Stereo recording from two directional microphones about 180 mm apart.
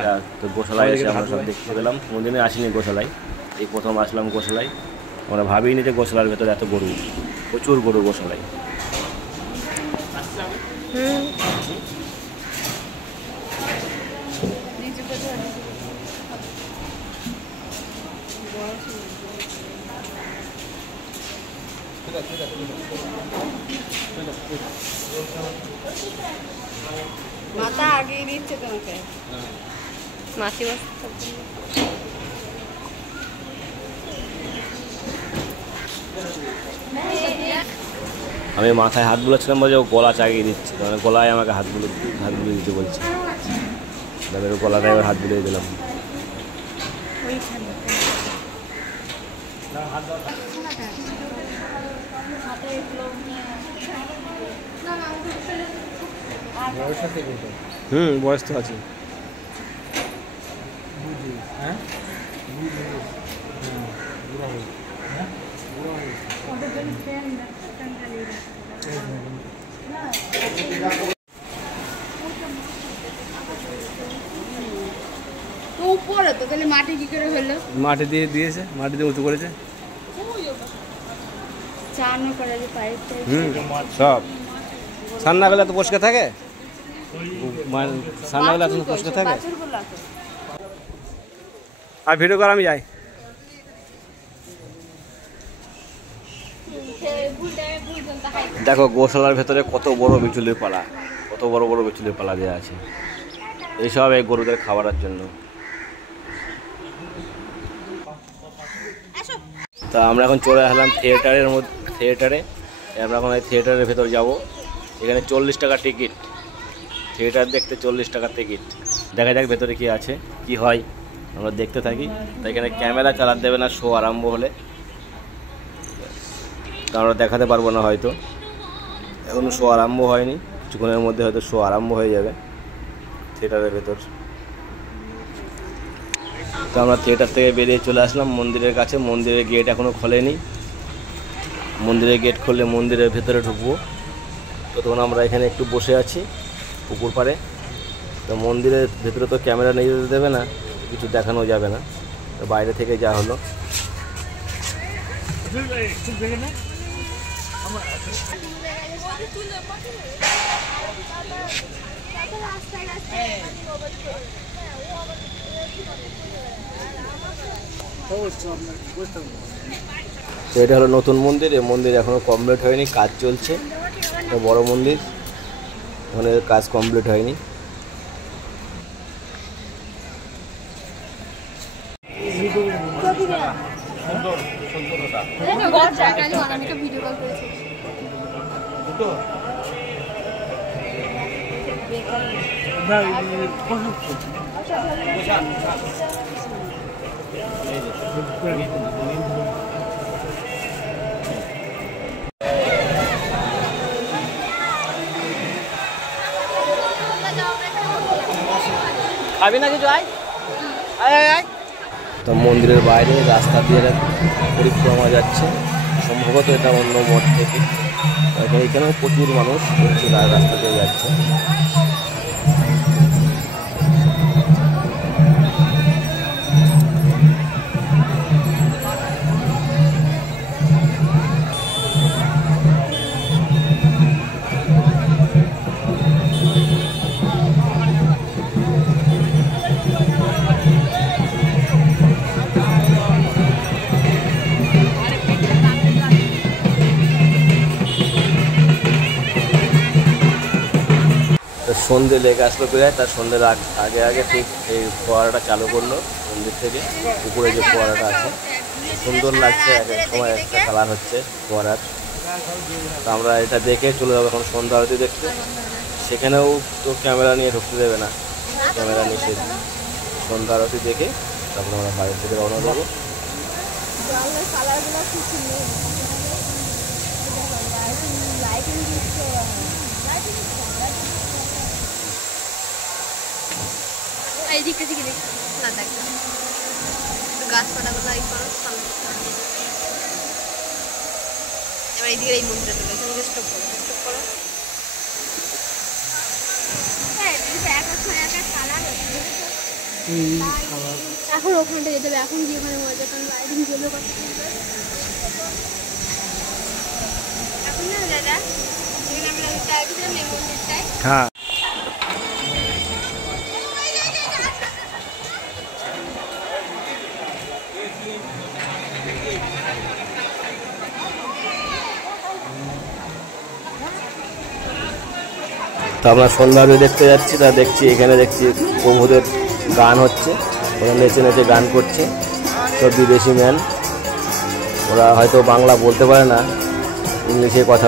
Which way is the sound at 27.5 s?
35° left (ahead or behind).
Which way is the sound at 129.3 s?
15° right (ahead or behind).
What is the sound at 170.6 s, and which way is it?
Speech, 40° right (ahead or behind).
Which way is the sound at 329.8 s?
25° right (ahead or behind).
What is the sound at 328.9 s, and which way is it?
Speech, 50° right (ahead or behind).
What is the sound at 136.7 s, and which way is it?
Speech, 20° right (ahead or behind).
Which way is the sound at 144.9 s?
10° right (ahead or behind).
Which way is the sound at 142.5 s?
10° right (ahead or behind).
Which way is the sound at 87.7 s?
30° left (ahead or behind).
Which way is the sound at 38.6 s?
35° right (ahead or behind).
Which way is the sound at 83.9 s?
20° left (ahead or behind).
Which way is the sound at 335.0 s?
25° right (ahead or behind).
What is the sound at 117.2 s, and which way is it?
A man's voice, 25° right (ahead or behind).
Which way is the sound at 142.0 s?
25° right (ahead or behind).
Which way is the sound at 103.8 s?
15° right (ahead or behind).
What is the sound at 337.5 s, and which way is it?
Speech, 25° right (ahead or behind).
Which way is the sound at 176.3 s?
35° right (ahead or behind).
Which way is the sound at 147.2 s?
20° right (ahead or behind).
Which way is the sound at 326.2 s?
35° right (ahead or behind).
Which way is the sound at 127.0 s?
10° right (ahead or behind).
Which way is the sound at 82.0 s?
45° left (ahead or behind).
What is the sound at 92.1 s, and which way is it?
A man's voice, 10° left (ahead or behind).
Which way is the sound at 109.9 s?
45° right (ahead or behind).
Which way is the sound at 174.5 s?
30° right (ahead or behind).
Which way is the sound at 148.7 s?
15° right (ahead or behind).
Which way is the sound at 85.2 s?
20° left (ahead or behind).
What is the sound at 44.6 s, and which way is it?
Speech, 30° right (ahead or behind).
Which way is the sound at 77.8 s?
25° left (ahead or behind).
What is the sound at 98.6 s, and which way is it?
Speech, 20° right (ahead or behind).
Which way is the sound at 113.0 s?
25° right (ahead or behind).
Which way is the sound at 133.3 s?
15° right (ahead or behind).